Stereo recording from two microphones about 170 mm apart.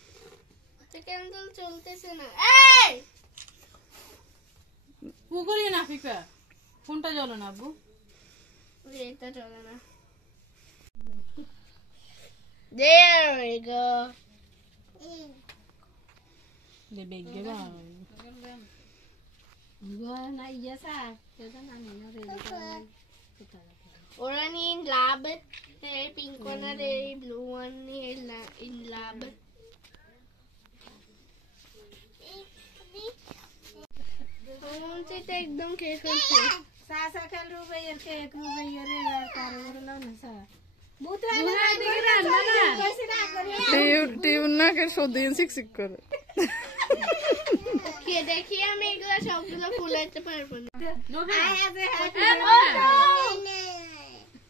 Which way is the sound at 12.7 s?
90° left.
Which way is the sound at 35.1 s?
50° left (ahead or behind).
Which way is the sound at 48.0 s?
50° left (ahead or behind).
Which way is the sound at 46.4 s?
10° left (ahead or behind).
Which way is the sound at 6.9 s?
35° right (ahead or behind).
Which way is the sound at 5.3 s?
50° right (ahead or behind).